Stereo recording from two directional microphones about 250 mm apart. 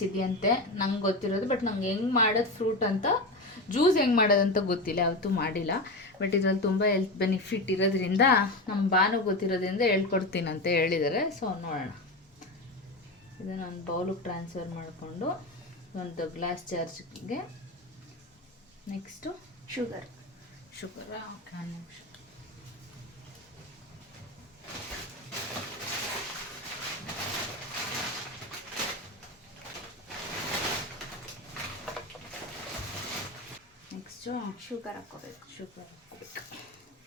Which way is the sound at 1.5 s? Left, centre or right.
Left.